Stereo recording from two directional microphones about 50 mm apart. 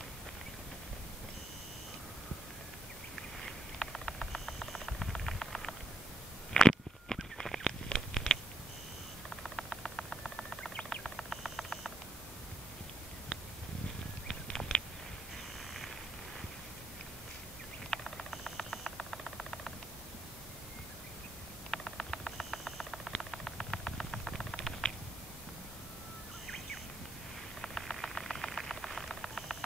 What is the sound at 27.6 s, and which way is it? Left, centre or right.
White noise, centre.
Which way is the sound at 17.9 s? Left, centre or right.
Centre.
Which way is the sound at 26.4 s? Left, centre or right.
Centre.